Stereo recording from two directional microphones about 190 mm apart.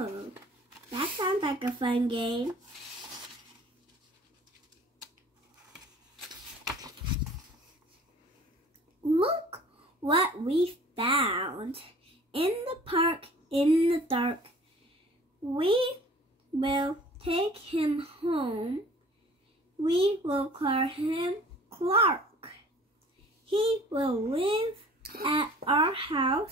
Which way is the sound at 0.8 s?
25° right (ahead or behind).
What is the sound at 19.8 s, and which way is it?
Speech, 30° right (ahead or behind).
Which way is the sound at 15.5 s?
30° right (ahead or behind).